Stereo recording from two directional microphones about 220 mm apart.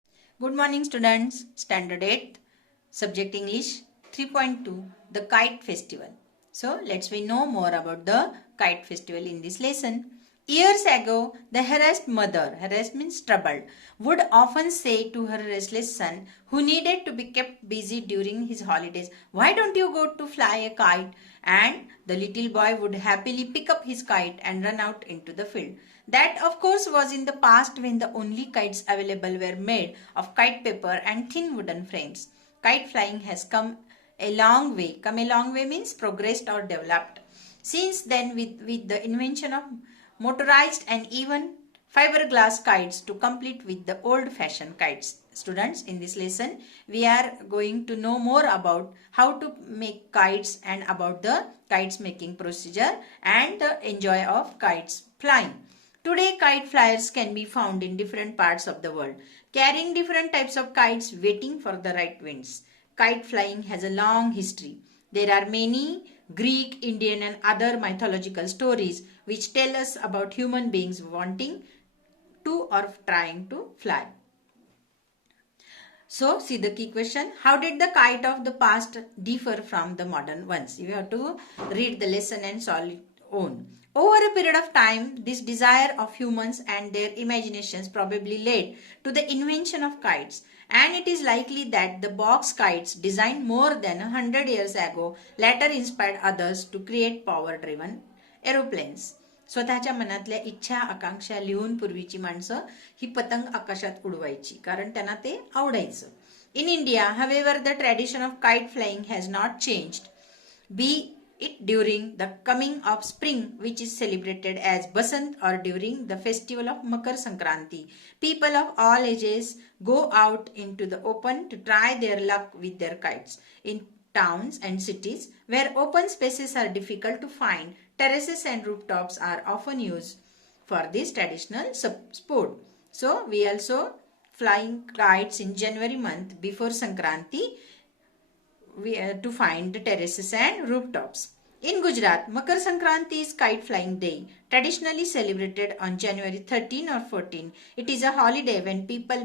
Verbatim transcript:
Good morning students, Standard eighth, Subject English three point two, the Kite Festival. So let's we know more about the Kite Festival in this lesson. Years ago, the harassed mother, harassed means troubled, would often say to her restless son, who needed to be kept busy during his holidays, "Why don't you go to fly a kite?" And the little boy would happily pick up his kite and run out into the field. That, of course, was in the past when the only kites available were made of kite paper and thin wooden frames. Kite flying has come a long way. Come a long way means progressed or developed. Since then, with, with the invention of motorized and even fiberglass kites to complete with the old-fashioned kites. Students, in this lesson, we are going to know more about how to make kites and about the kites making procedure and the enjoy of kites flying. Today, kite flyers can be found in different parts of the world, carrying different types of kites waiting for the right winds. Kite flying has a long history. There are many Greek, Indian and other mythological stories which tell us about human beings wanting to or trying to fly. So, see the key question. How did the kite of the past differ from the modern ones? You have to read the lesson and solve it own. Over a period of time, this desire of humans and their imaginations probably led to the invention of kites. And it is likely that the box kites designed more than a hundred years ago later inspired others to create power-driven aeroplanes. स्वतःच्या मनातल्या इच्छा आकांक्षा लिहून पूर्वीची माणसं ही पतंग आकाशात उडवायची कारण त्यांना ते आवडायचं. In India, however, the tradition of kite flying has not changed. Be it during the coming of spring, which is celebrated as Basant, or during the festival of Makar Sankranti, people of all ages go out into the open to try their luck with their kites. In towns and cities where open spaces are difficult to find, terraces and rooftops are often used for this traditional sport. So, we also flying kites in January month before Sankranti we, uh, to find the terraces and rooftops. In Gujarat, Makar Sankranti is kite flying day, traditionally celebrated on January thirteenth or fourteenth. It is a holiday when people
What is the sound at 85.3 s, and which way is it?
A woman's voice, 45° left (ahead or behind).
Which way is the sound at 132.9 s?
45° left (ahead or behind).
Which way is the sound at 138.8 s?
50° left (ahead or behind).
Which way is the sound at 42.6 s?
50° left (ahead or behind).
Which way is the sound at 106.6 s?
50° left (ahead or behind).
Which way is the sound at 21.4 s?
50° left (ahead or behind).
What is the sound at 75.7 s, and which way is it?
Speech, 45° left (ahead or behind).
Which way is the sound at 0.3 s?
50° left (ahead or behind).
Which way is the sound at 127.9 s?
50° left (ahead or behind).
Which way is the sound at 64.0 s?
45° left (ahead or behind).